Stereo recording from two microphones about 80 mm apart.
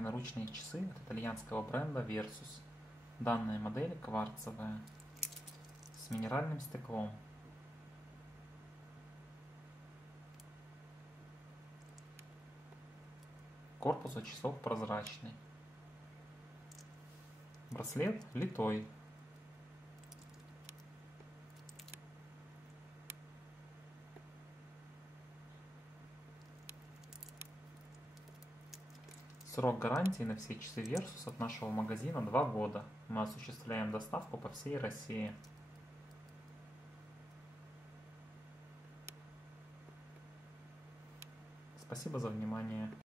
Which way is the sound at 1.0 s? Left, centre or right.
Left.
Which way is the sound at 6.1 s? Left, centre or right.
Left.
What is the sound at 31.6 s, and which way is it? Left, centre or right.
Speech, left.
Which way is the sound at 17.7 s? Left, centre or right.
Left.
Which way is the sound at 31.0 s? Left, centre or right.
Left.